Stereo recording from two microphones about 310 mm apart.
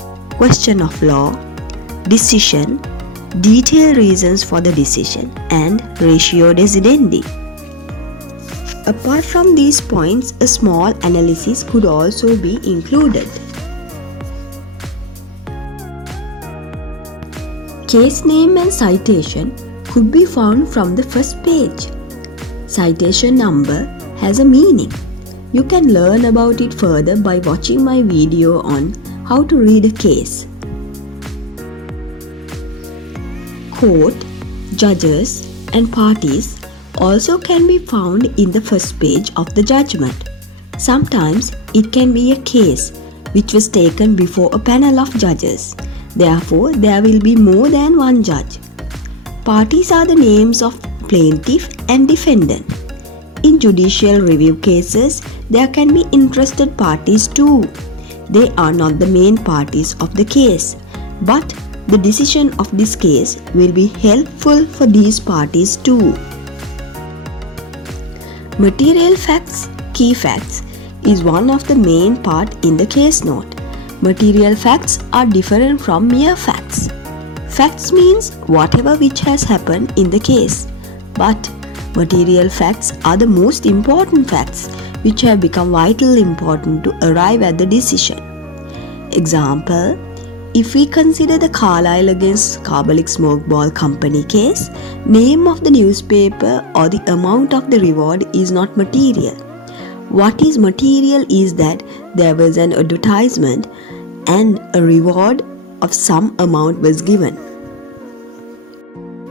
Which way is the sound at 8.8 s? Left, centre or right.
Left.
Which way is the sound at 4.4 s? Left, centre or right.
Left.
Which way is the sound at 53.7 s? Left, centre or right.
Centre.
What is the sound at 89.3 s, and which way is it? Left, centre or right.
Speech, centre.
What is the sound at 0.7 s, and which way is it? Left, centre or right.
Speech, left.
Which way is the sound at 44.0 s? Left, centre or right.
Centre.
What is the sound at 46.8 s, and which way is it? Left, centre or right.
A woman's voice, centre.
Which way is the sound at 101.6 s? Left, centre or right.
Centre.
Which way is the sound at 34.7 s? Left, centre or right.
Centre.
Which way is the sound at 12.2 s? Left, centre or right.
Left.